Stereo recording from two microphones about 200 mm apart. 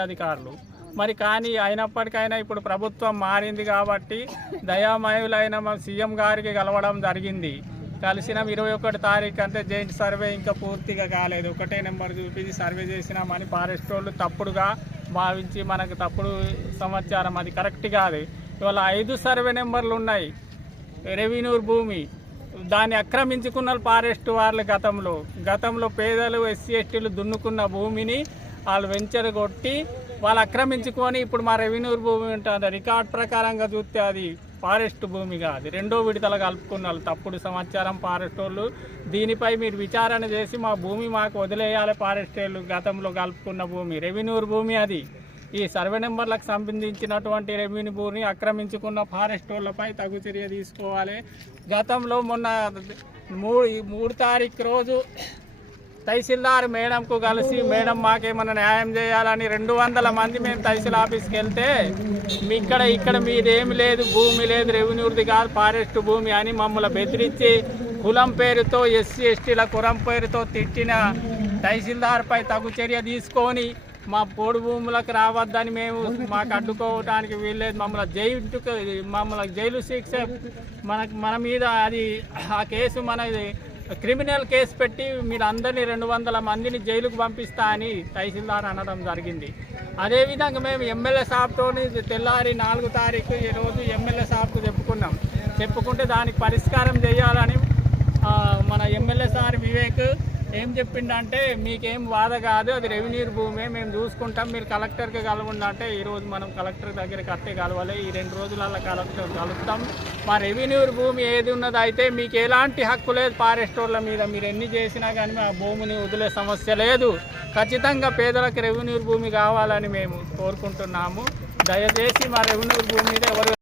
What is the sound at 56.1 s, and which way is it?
Speech, 10° left (ahead or behind).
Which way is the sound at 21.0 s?
5° right (ahead or behind).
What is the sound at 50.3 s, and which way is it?
Speech, 50° right (ahead or behind).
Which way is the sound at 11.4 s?
50° left (ahead or behind).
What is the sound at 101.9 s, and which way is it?
Speech, 10° right (ahead or behind).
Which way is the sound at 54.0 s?
35° left (ahead or behind).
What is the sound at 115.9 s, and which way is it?
Speech, 10° right (ahead or behind).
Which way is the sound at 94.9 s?
10° left (ahead or behind).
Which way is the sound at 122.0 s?
30° right (ahead or behind).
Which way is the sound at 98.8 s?
35° right (ahead or behind).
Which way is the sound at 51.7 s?
15° right (ahead or behind).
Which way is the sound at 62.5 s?
5° right (ahead or behind).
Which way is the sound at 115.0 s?
40° right (ahead or behind).